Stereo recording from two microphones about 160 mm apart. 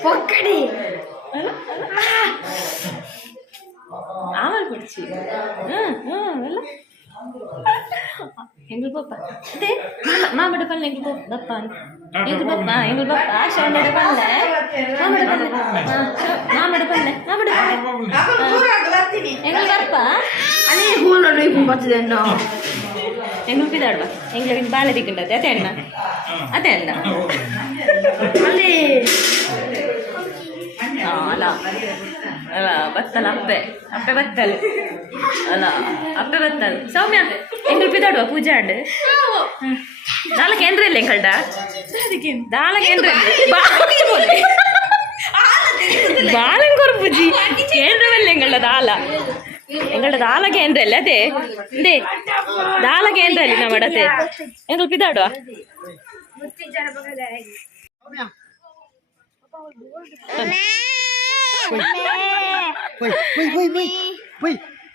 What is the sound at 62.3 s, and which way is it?
A woman's voice, 15° left (ahead or behind).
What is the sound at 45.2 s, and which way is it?
Snicker, 70° right (ahead or behind).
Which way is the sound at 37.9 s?
5° right (ahead or behind).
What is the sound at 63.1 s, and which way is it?
A woman's voice, 5° right (ahead or behind).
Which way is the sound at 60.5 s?
60° right (ahead or behind).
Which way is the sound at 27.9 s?
15° left (ahead or behind).